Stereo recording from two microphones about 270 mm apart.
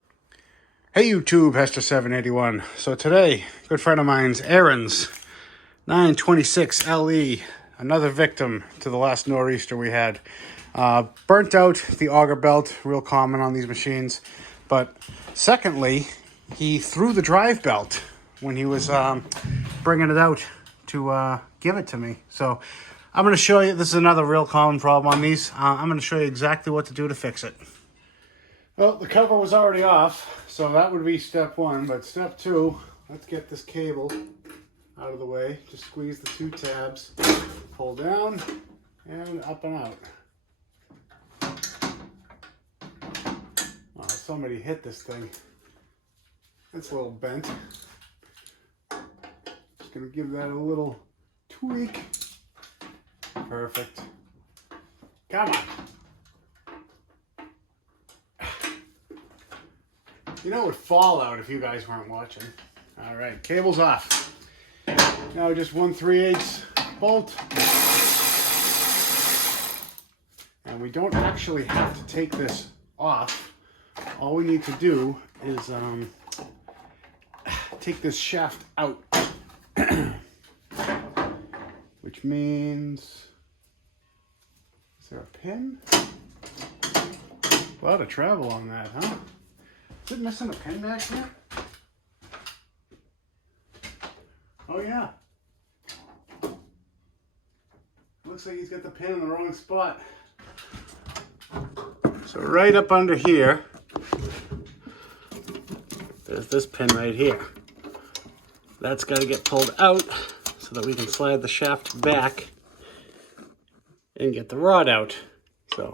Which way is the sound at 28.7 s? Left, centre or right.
Right.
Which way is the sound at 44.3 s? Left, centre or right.
Right.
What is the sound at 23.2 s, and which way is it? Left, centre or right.
A man's voice, centre.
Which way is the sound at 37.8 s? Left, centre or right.
Right.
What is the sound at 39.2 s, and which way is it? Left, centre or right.
Speech, right.